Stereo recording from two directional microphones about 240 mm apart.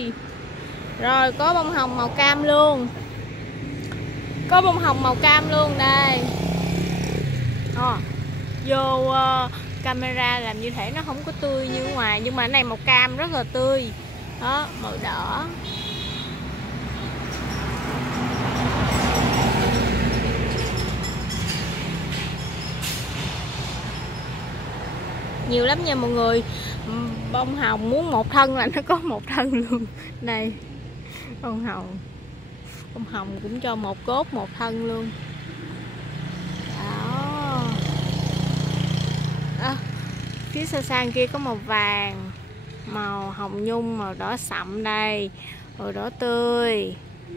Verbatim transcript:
Rồi có bông hồng màu cam luôn. Có bông hồng màu cam luôn đây. À, vô uh, camera làm như thể nó không có tươi như ngoài, nhưng mà cái này màu cam rất là tươi. Đó, màu đỏ. Nhiều lắm nha mọi người. Bông hồng muốn một thân là nó có một thân luôn. Đây, bông hồng. Bông hồng cũng cho một cốt một thân luôn. Đó. À, phía xa xa kia có màu vàng, màu hồng nhung, màu đỏ sậm đây, màu đỏ tươi.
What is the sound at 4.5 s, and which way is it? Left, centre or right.
Speech, centre.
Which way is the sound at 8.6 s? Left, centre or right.
Centre.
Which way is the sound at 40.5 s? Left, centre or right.
Centre.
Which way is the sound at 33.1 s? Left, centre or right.
Centre.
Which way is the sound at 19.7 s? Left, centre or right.
Right.